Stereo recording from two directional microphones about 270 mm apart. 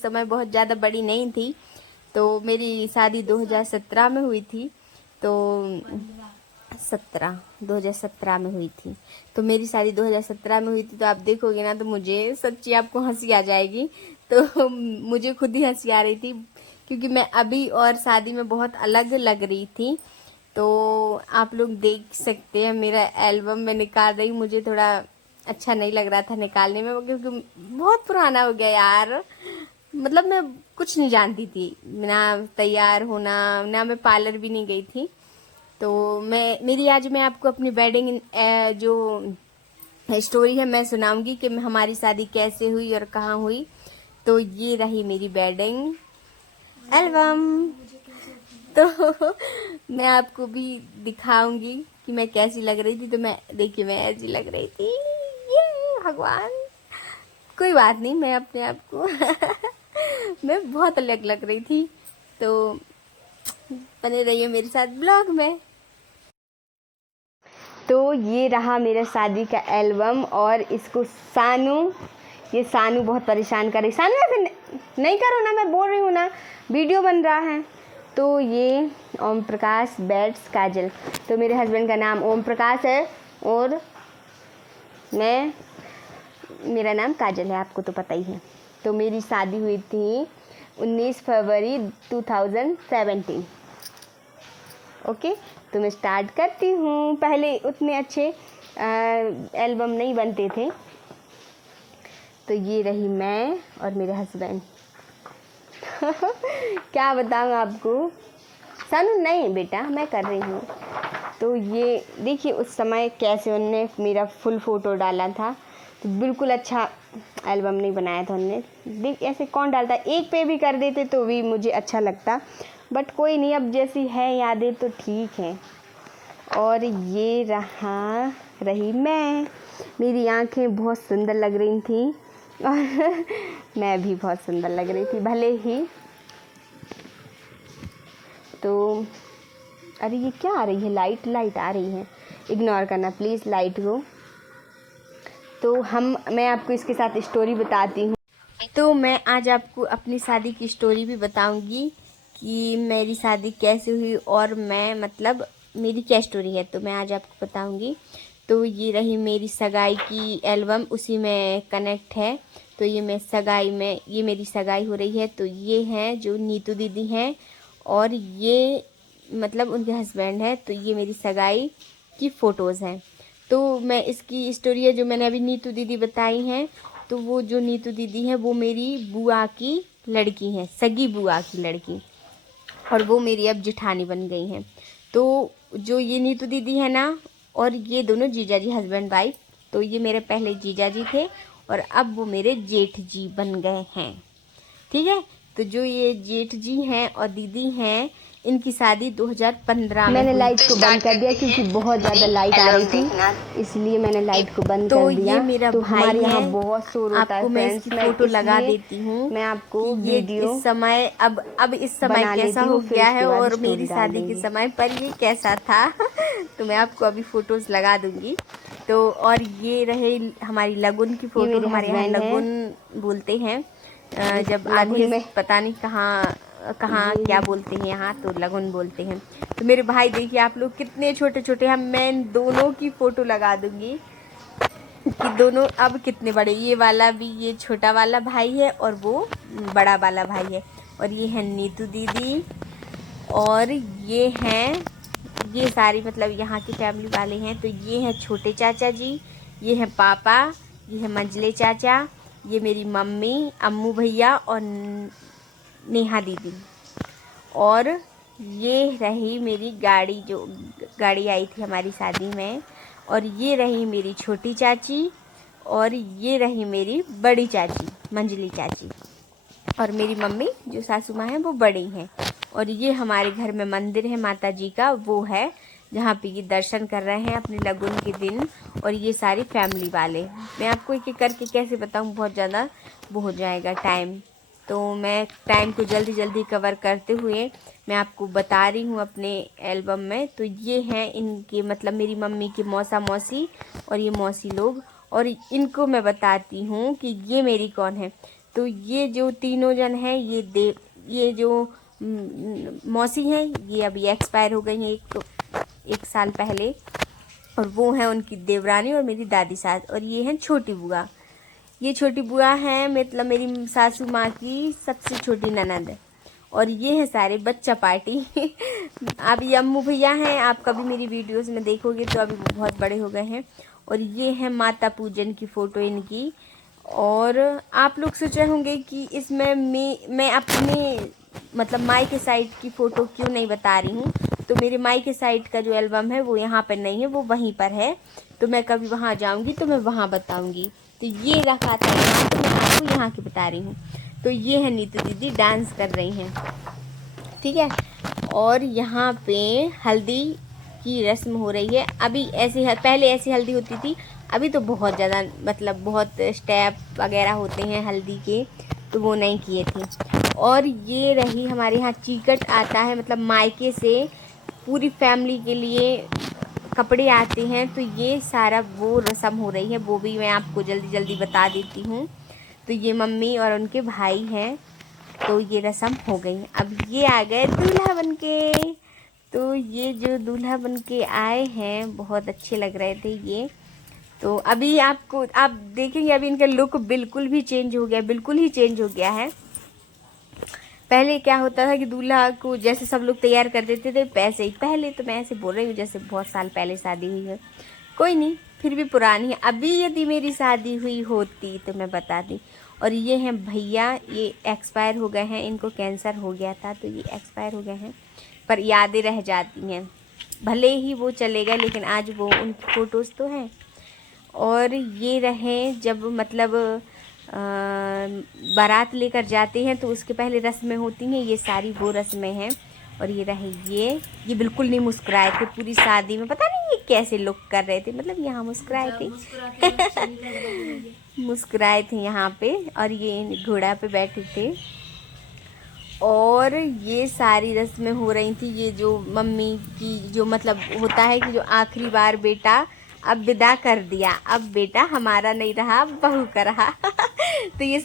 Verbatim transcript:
समय बहुत ज़्यादा बड़ी नहीं थी। तो मेरी शादी दो हज़ार सत्रह में हुई थी, तो सत्रह दो हज़ार सत्रह में हुई थी तो मेरी शादी दो हज़ार सत्रह में हुई थी। तो आप देखोगे ना तो मुझे सच्ची आपको हंसी आ जाएगी। तो मुझे खुद ही हंसी आ रही थी क्योंकि मैं अभी और शादी में बहुत अलग लग रही थी। तो आप लोग देख सकते हैं मेरा एल्बम मैं निकाल रही, मुझे थोड़ा अच्छा नहीं लग रहा था निकालने में क्योंकि बहुत पुराना हो गया यार। मतलब मैं कुछ नहीं जानती थी, ना तैयार होना, ना मैं पार्लर भी नहीं गई थी। तो मैं मेरी आज मैं आपको अपनी वेडिंग जो स्टोरी है मैं सुनाऊंगी कि हमारी शादी कैसे हुई और कहाँ हुई। तो ये रही मेरी वेडिंग एल्बम। तो मैं आपको भी दिखाऊंगी कि मैं कैसी लग रही थी। तो मैं देखिए मैं ऐसी लग रही थी, ये भगवान कोई बात नहीं, मैं अपने आप को मैं बहुत अलग लग रही थी। तो बने रहिए मेरे साथ ब्लॉग में। तो ये रहा मेरा शादी का एल्बम और इसको सानू, ये सानू बहुत परेशान कर रही। सानू ऐसे नहीं करो ना, मैं बोल रही हूँ ना, वीडियो बन रहा है। तो ये ओम प्रकाश बैट्स काजल, तो मेरे हस्बैंड का नाम ओम प्रकाश है और मैं मेरा नाम काजल है, आपको तो पता ही है। तो मेरी शादी हुई थी उन्नीस फरवरी दो हज़ार सत्रह। ओके, तो मैं स्टार्ट करती हूँ। पहले उतने अच्छे एल्बम नहीं बनते थे। तो ये रही मैं और मेरे हस्बैंड। क्या बताऊँ आपको। सानू नहीं बेटा मैं कर रही हूँ। तो ये देखिए उस समय कैसे उनने मेरा फुल फ़ोटो डाला था। तो बिल्कुल अच्छा एल्बम नहीं बनाया था उनने। देख ऐसे कौन डालता, एक पे भी कर देते तो भी मुझे अच्छा लगता, बट कोई नहीं, अब जैसी है यादें तो ठीक है। और ये रहा रही मैं, मेरी आंखें बहुत सुंदर लग रही थी और मैं भी बहुत सुंदर लग रही थी भले ही। तो अरे ये क्या आ रही है, लाइट लाइट आ रही है, इग्नोर करना प्लीज़ लाइट को। तो हम मैं आपको इसके साथ स्टोरी बताती हूँ। तो मैं आज आपको अपनी शादी की स्टोरी भी बताऊंगी कि मेरी शादी कैसे हुई और मैं मतलब मेरी क्या स्टोरी है, तो मैं आज आपको बताऊंगी। तो ये रही मेरी सगाई की एल्बम, उसी में कनेक्ट है। तो ये मैं सगाई में, ये मेरी सगाई हो रही है। तो ये हैं जो नीतू दीदी हैं और ये मतलब उनके हस्बैंड है। तो ये मेरी सगाई की फ़ोटोज़ हैं। तो मैं इसकी स्टोरी है जो मैंने अभी नीतू दीदी बताई हैं। तो वो जो नीतू दीदी है वो मेरी बुआ की लड़की हैं, सगी बुआ की लड़की, और वो मेरी अब जेठानी बन गई हैं। तो जो ये नीतू दीदी है ना, और ये दोनों जीजा जी हस्बैंड वाइफ। तो ये मेरे पहले जीजा जी थे और अब वो मेरे जेठ जी बन गए हैं। ठीक है, तो जो ये जेठ जी हैं और दीदी हैं, इनकी शादी दो हज़ार पंद्रह में। मैंने लाइट को बंद कर दिया क्योंकि बहुत ज़्यादा लाइट आ रही थी, इसलिए मैंने लाइट को बंद कर दिया। तो मेरा तो हमारे यहाँ बहुत शोर होता है। मैं इसकी फोटो लगा देती हूँ, मैं आपको वीडियो इस समय अब अब इस समय कैसा हो गया है और मेरी शादी के समय पर ये कैसा था। तो मैं आपको अभी फोटोज लगा दूंगी। तो और ये रहे हमारी लगुन की फोटो, हमारे यहाँ लगुन बोलते हैं जब आदमी में पता नहीं कहाँ कहाँ क्या बोलते हैं, यहाँ तो लगुन बोलते हैं। तो मेरे भाई देखिए आप लोग कितने छोटे छोटे हैं, मैं दोनों की फ़ोटो लगा दूंगी। कि दोनों अब कितने बड़े, ये वाला भी, ये छोटा वाला भाई है और वो बड़ा वाला भाई है। और ये है नीतू दीदी और ये हैं, ये सारी मतलब यहाँ की फैमिली वाले हैं। तो ये हैं छोटे चाचा जी, ये हैं पापा, ये है मंजले चाचा, ये मेरी मम्मी, अम्मू भैया और नेहा दीदी। और ये रही मेरी गाड़ी, जो गाड़ी आई थी हमारी शादी में। और ये रही मेरी छोटी चाची और ये रही मेरी बड़ी चाची मंजली चाची। और मेरी मम्मी जो सासू माँ हैं वो बड़ी हैं। और ये हमारे घर में मंदिर है माता जी का, वो है जहाँ पे ये दर्शन कर रहे हैं अपने लगन के दिन। और ये सारी फैमिली वाले, मैं आपको एक एक करके कैसे बताऊँ, बहुत ज़्यादा वो हो जाएगा टाइम। तो मैं टाइम को जल्दी जल्दी कवर करते हुए मैं आपको बता रही हूँ अपने एल्बम में। तो ये हैं इनके मतलब मेरी मम्मी के मौसा मौसी और ये मौसी लोग। और इनको मैं बताती हूँ कि ये मेरी कौन है। तो ये जो तीनों जन हैं, ये देव, ये जो मौसी हैं ये अभी एक्सपायर हो गई हैं एक एक साल पहले। और वो हैं उनकी देवरानी और मेरी दादी सास। और ये हैं छोटी बुआ, ये छोटी बुआ हैं मतलब मेरी सासू माँ की सबसे छोटी ननद। और ये है सारे बच्चा पार्टी। अब ये अम्मू भैया हैं, आप कभी मेरी वीडियोस में देखोगे तो अभी वो बहुत बड़े हो गए हैं। और ये है माता पूजन की फ़ोटो इनकी। और आप लोग सोच रहे होंगे कि इसमें मैं मैं अपने मतलब माई के साइड की फ़ोटो क्यों नहीं बता रही हूँ। तो मेरे माई के साइड का जो एल्बम है वो यहाँ पर नहीं है, वो वहीं पर है। तो मैं कभी वहाँ जाऊँगी तो मैं वहाँ बताऊँगी। तो ये रखा था यहाँ, तो मैं आपको यहाँ की बता रही हूँ। तो ये है नीतू दीदी डांस कर रही हैं, ठीक है। और यहाँ पे हल्दी की रस्म हो रही है। अभी ऐसे, पहले ऐसी हल्दी होती थी, अभी तो बहुत ज़्यादा मतलब बहुत स्टेप वगैरह होते हैं हल्दी के, तो वो नहीं किए थे। और ये रही हमारे यहाँ चीकट आता है, मतलब मायके से पूरी फैमिली के लिए कपड़े आते हैं। तो ये सारा वो रस्म हो रही है, वो भी मैं आपको जल्दी जल्दी बता देती हूँ। तो ये मम्मी और उनके भाई हैं, तो ये रस्म हो गई। अब ये आ गए दूल्हा बनके। तो ये जो दूल्हा बनके आए हैं बहुत अच्छे लग रहे थे ये। तो अभी आपको आप देखेंगे अभी इनका लुक बिल्कुल भी चेंज हो गया, बिल्कुल ही चेंज हो गया है। पहले क्या होता था कि दूल्हा को जैसे सब लोग तैयार कर देते थे पैसे ही, पहले तो मैं ऐसे बोल रही हूँ जैसे बहुत साल पहले शादी हुई है, कोई नहीं फिर भी पुरानी है। अभी यदि मेरी शादी हुई होती तो मैं बताती। और ये हैं भैया, ये एक्सपायर हो गए हैं, इनको कैंसर हो गया था तो ये एक्सपायर हो गए हैं, पर यादें रह जाती हैं। भले ही वो चले गए लेकिन आज वो उनकी फ़ोटोज़ तो हैं। और ये रहे जब मतलब बारात लेकर जाते हैं तो उसके पहले रस्में होती हैं, ये सारी वो रस्में हैं। और ये रहे ये ये बिल्कुल नहीं मुस्कुराए थे पूरी शादी में, पता नहीं ये कैसे लुक कर रहे थे, मतलब यहाँ मुस्कुराए थे मुस्कुराए थे यहाँ पे। और ये घोड़ा पे बैठे थे। और ये सारी रस्में हो रही थी। ये जो मम्मी की जो मतलब होता है कि जो आखिरी बार बेटा अब विदा कर दिया, अब बेटा हमारा नहीं रहा, बहू का रहा तो ये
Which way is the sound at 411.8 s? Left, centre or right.
Centre.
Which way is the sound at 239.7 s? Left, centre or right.
Centre.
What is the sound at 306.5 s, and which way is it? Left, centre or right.
A woman's voice, centre.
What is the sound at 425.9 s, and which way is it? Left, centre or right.
A woman's voice, centre.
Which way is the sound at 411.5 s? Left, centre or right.
Centre.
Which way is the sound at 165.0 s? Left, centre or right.
Centre.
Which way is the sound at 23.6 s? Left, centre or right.
Centre.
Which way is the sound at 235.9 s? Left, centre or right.
Centre.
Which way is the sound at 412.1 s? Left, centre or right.
Centre.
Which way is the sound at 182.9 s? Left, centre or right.
Centre.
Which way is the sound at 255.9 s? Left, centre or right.
Centre.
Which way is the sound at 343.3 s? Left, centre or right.
Centre.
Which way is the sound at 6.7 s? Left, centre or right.
Centre.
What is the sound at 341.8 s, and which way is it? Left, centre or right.
Speech, centre.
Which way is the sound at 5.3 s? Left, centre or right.
Left.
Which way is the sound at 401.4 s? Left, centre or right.
Centre.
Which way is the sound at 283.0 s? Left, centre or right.
Centre.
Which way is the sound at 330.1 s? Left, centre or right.
Centre.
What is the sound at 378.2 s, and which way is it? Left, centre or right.
A woman's voice, centre.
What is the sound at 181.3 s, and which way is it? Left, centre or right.
Speech, centre.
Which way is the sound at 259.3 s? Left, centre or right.
Centre.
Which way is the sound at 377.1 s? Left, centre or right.
Centre.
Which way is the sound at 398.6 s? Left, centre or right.
Centre.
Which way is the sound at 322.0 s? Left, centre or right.
Centre.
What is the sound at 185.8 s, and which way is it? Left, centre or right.
Speech, centre.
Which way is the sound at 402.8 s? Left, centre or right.
Centre.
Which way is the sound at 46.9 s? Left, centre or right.
Centre.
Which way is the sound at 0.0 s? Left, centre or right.
Centre.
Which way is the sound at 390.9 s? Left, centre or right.
Centre.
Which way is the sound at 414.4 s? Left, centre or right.
Centre.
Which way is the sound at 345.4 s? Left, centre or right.
Centre.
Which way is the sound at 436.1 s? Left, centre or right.
Centre.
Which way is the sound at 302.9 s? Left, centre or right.
Centre.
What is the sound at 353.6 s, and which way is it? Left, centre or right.
Speech, centre.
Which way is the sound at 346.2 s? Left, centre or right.
Centre.